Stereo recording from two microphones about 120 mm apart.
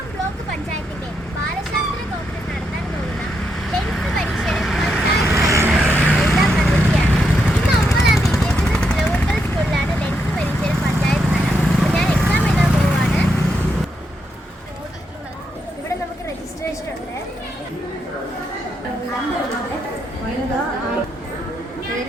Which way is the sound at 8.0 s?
Centre (ahead or behind).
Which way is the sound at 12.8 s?
5° left (ahead or behind).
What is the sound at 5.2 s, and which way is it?
Vehicle, 25° right (ahead or behind).